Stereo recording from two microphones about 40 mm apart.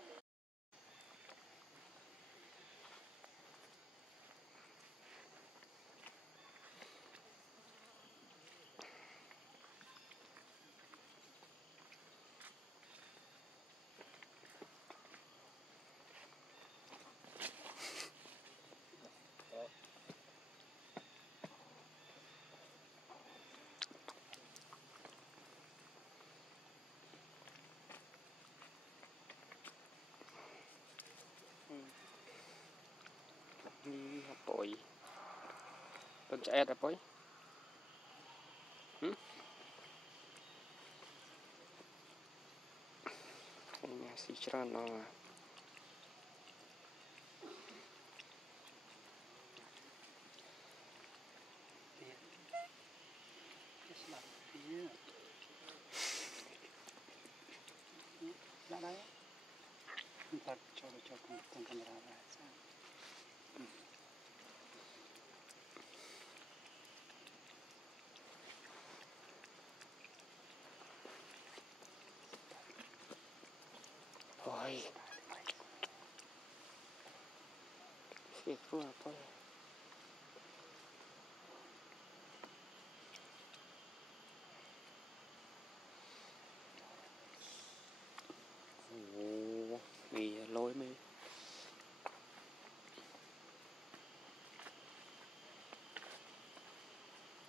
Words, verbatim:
ปุ๋ยต้นจะแอดอะปุ๋ยนี่สีชราเนาะได้ตัดจอจอตรงกระดาษได้ใช่โอ้ยเสียกลัวไปvì lối mới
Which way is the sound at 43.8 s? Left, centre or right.
Centre.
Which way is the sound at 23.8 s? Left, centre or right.
Centre.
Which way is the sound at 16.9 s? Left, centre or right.
Right.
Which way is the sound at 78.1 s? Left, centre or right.
Centre.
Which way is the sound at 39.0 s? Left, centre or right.
Centre.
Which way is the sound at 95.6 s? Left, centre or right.
Right.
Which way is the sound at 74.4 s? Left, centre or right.
Centre.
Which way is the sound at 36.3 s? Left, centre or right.
Centre.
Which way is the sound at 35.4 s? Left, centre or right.
Centre.